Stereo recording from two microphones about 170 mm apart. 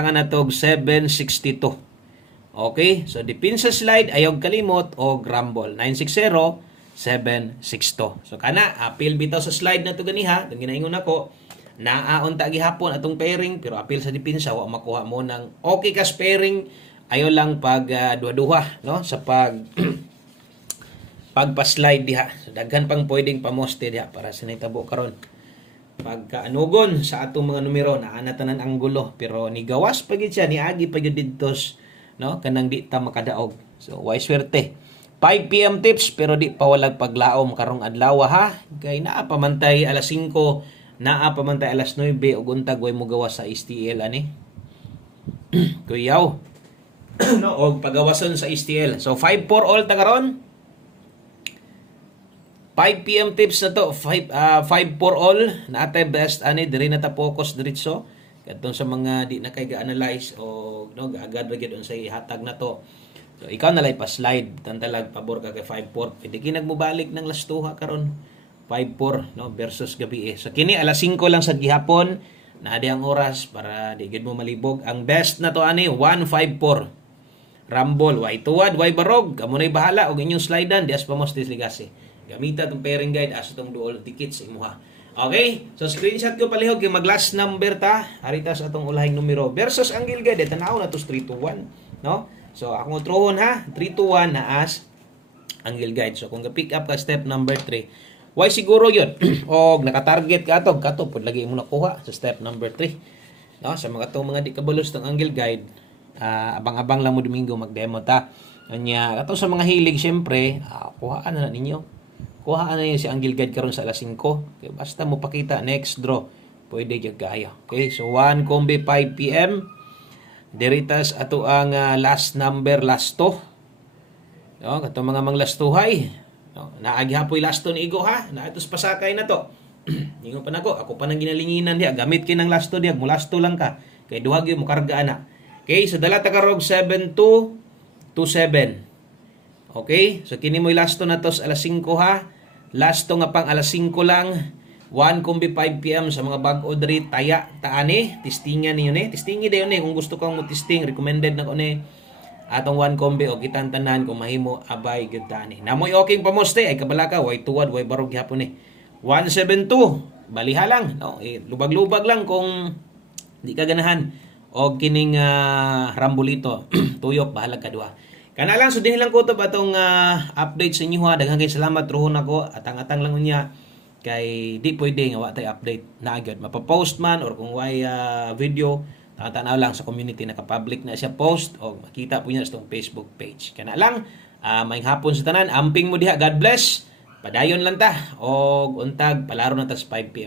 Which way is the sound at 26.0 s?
45° right (ahead or behind).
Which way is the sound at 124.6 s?
35° right (ahead or behind).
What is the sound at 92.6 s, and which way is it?
A man's voice, 40° right (ahead or behind).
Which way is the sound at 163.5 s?
45° right (ahead or behind).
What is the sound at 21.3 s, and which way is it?
Speech, 30° right (ahead or behind).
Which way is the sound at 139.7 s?
50° right (ahead or behind).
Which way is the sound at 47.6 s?
50° right (ahead or behind).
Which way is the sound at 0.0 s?
40° right (ahead or behind).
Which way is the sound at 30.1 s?
60° right (ahead or behind).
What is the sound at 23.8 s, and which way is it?
Speech, 40° right (ahead or behind).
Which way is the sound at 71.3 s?
35° right (ahead or behind).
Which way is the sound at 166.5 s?
30° right (ahead or behind).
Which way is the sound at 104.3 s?
35° right (ahead or behind).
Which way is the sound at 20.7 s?
25° right (ahead or behind).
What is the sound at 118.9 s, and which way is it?
Speech, 35° right (ahead or behind).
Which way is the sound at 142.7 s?
40° right (ahead or behind).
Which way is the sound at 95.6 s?
45° right (ahead or behind).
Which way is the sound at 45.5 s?
30° right (ahead or behind).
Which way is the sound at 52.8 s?
35° right (ahead or behind).